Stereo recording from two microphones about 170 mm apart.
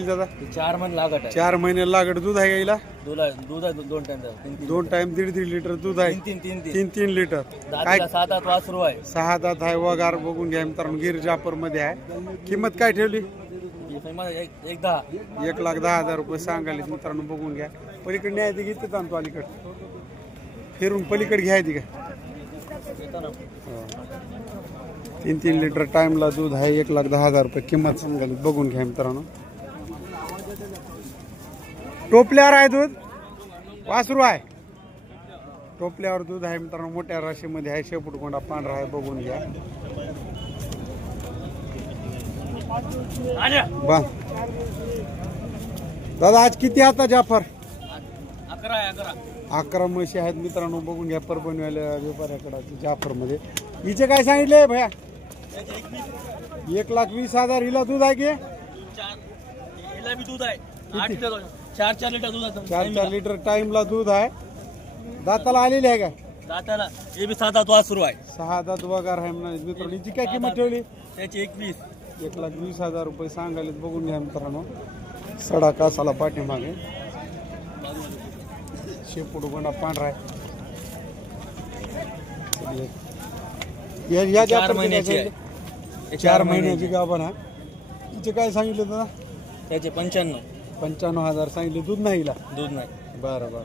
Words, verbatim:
दादा चार महिने लागत आहे चार महिने लागत दूध आहे गाईला दूध दूध आहे दोन टाइम दोन टाइम दीड दीड लिटर दूध आहे तीन तीन तीन तीन लिटर काय सात आठ वासरू आहे सहा दात आहे वगार बघून घ्या मित्रांनो गिर जापर मध्ये आहे किंमत काय ठेवली एक दहा एक लाख दहा हजार रुपये सांगायला मित्रांनो बघून घ्या पलीकडे न्यायची घेते आणतो अलीकडे फिरून पलीकडे घ्यायची का तीन तीन लिटर टाइमला दूध आहे एक लाख दहा हजार रुपये किंमत सांगायला बघून घ्या मित्रांनो टोपल्यावर आहे दूध वासरू आहे टोपल्यावर दूध आहे मित्रांनो मोठ्या राशीमध्ये आहे शेपूट कोंडा पांढरा आहे बघून घ्या दादा आज किती आता जाफर अकरा अकरा अकरा म्हशी आहेत मित्रांनो बघून घ्या परभणीवाल्या व्यापाऱ्याकडे जाफर मध्ये हिचे काय सांगितले भैया एक लाख वीस हजार हिला दूध आहे की हिला बी दूध आहे चार चार लिटर दूध आहे चार चार लिटर टाइमला दूध आहे दाताला आलेली आहे का दाताला हे बी सात आठ वासरू आहे सहा दात वगार आहे मित्रांनो हिची काय किंमत ठेवली त्याची एकवीस एक लाख वीस हजार रुपये सांगायला बघून घ्या मित्रांनो सडा कासाला पाठीमागे शेपूट गोंडा पांढरा आहे या चार महिन्याची चार महिन्याची गाभण आहे तिचे काय सांगितलं दादा त्याचे पंच्याण्णव पंच्याण्णव हजार सांगितले दूध नाही दूध नाही बरं बरं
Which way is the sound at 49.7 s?
15° left (ahead or behind).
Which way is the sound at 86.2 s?
70° left (ahead or behind).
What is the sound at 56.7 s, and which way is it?
Speech, 10° left (ahead or behind).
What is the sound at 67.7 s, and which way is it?
Speech, 65° left (ahead or behind).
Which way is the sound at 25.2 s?
15° left (ahead or behind).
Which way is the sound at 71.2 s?
75° left (ahead or behind).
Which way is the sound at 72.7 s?
30° left (ahead or behind).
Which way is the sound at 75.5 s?
10° left (ahead or behind).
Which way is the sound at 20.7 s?
10° left (ahead or behind).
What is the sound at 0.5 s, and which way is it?
A man's voice, 20° left (ahead or behind).